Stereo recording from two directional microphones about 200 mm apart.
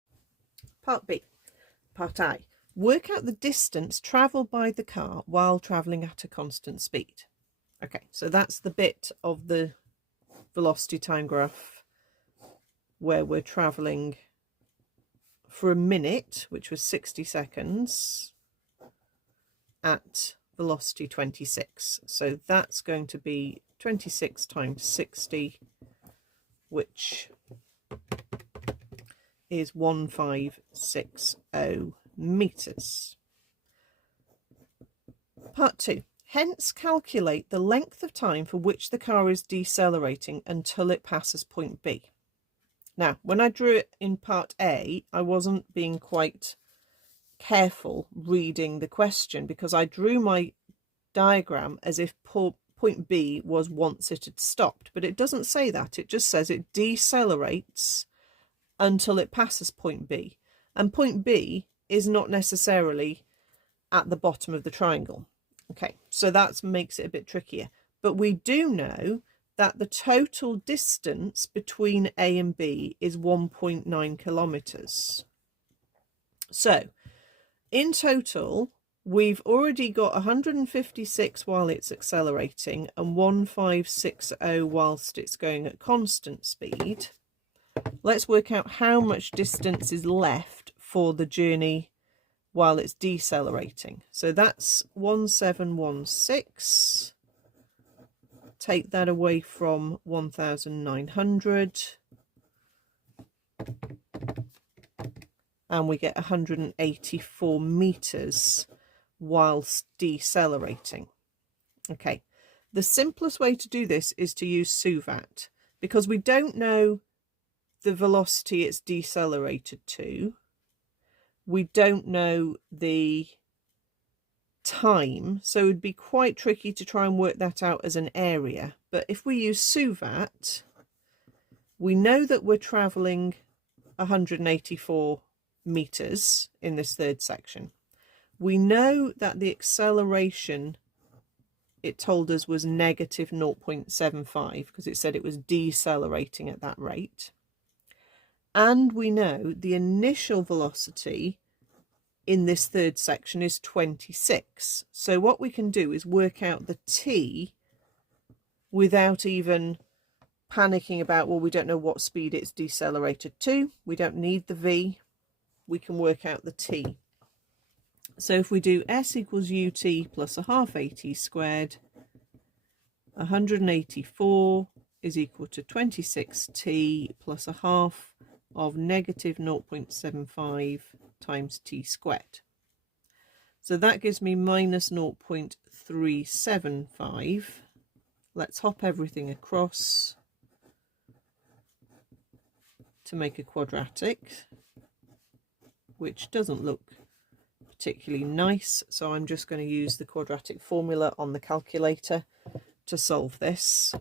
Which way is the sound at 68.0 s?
40° right (ahead or behind).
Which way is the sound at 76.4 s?
40° right (ahead or behind).